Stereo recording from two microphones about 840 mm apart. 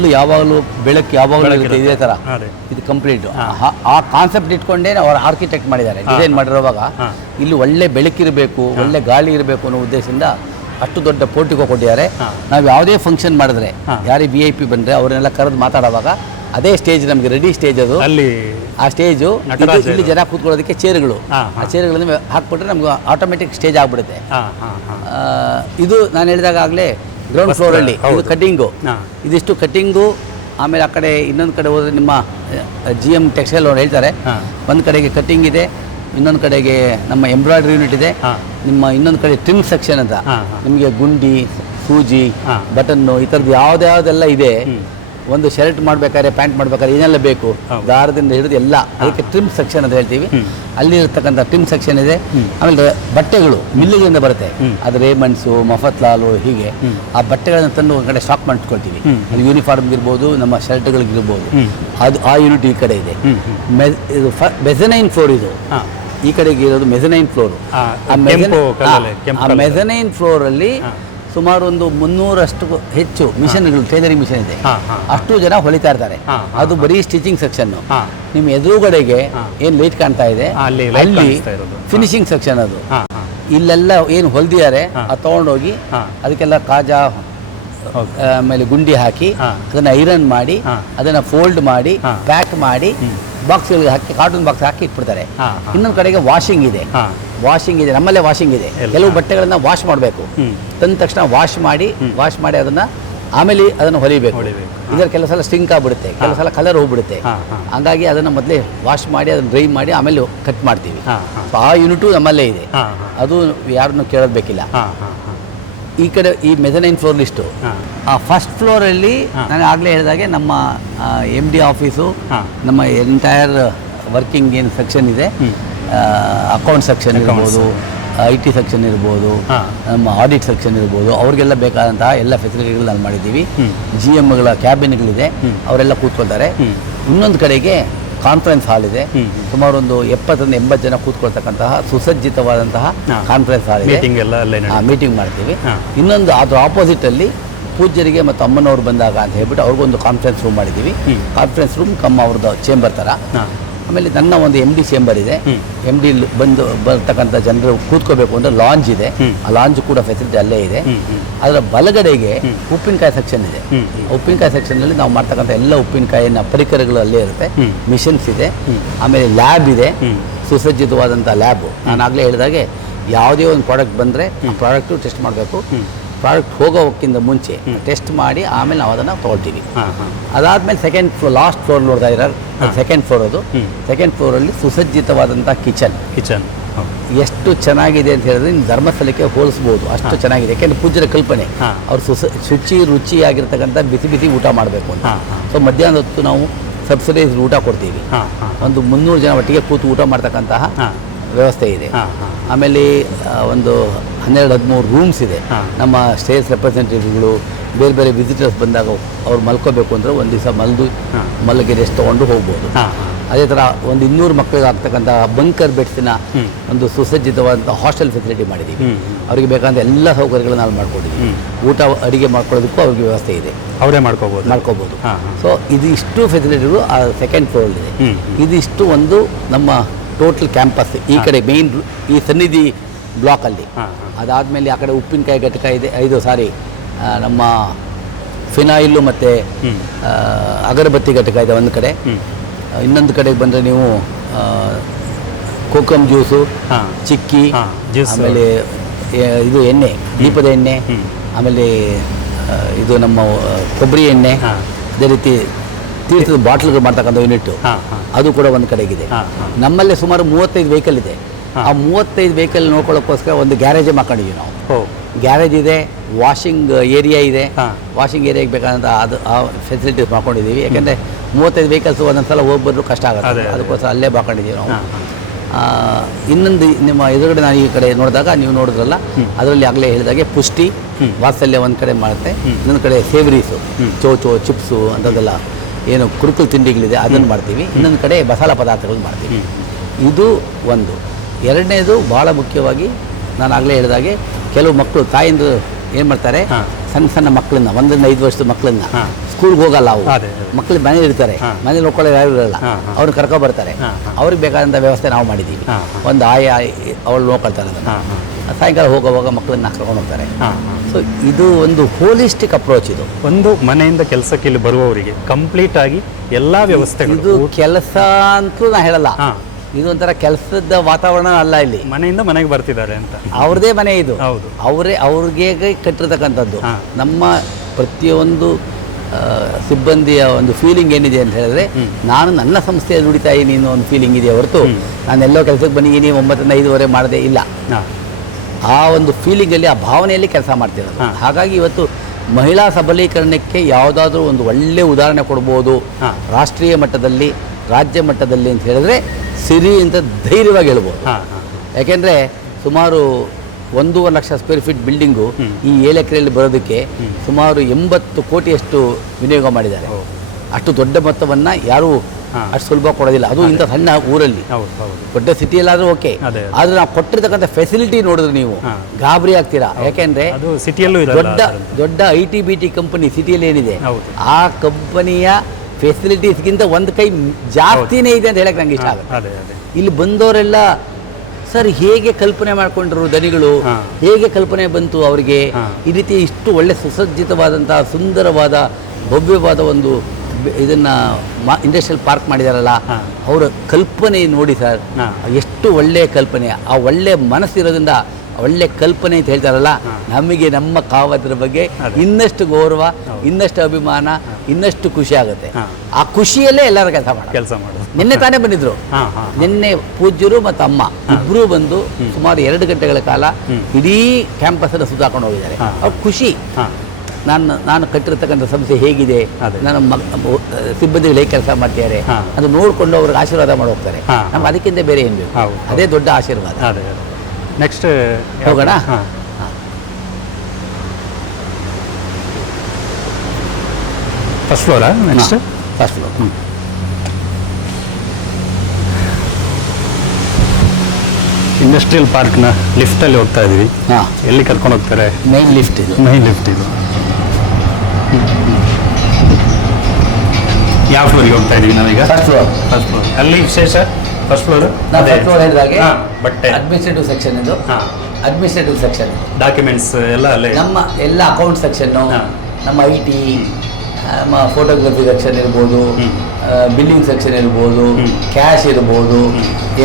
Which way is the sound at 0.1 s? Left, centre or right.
Right.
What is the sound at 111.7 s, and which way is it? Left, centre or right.
Speech, right.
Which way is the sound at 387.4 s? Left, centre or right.
Right.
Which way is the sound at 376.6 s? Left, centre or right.
Right.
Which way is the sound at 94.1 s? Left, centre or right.
Right.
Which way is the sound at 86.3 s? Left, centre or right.
Right.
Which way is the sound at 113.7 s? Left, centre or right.
Right.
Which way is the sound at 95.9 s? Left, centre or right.
Right.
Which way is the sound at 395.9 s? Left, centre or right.
Right.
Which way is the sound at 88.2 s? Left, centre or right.
Right.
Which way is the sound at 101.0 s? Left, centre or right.
Right.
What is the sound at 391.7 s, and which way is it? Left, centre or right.
Speech, right.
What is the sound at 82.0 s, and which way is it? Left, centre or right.
Speech, right.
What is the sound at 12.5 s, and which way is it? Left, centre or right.
Speech, right.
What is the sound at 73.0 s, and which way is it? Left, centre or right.
Speech, right.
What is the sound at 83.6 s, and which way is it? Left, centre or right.
Speech, right.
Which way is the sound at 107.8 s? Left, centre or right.
Right.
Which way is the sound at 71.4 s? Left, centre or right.
Right.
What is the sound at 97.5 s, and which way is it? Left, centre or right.
A man's voice, right.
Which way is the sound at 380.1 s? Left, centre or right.
Right.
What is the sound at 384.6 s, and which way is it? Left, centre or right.
Speech, right.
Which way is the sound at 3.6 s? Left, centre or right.
Right.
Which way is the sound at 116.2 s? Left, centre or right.
Right.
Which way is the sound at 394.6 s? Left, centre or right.
Right.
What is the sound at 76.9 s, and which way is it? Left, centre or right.
Speech, right.